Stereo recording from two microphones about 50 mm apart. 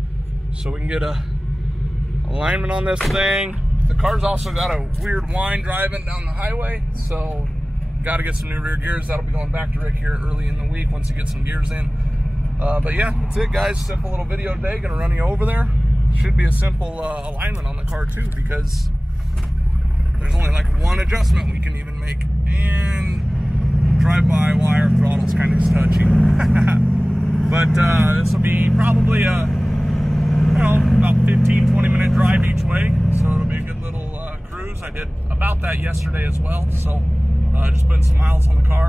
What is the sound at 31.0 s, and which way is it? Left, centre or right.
Speech, right.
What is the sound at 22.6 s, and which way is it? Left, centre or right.
Speech, right.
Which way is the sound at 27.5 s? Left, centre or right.
Centre.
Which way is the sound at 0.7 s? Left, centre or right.
Centre.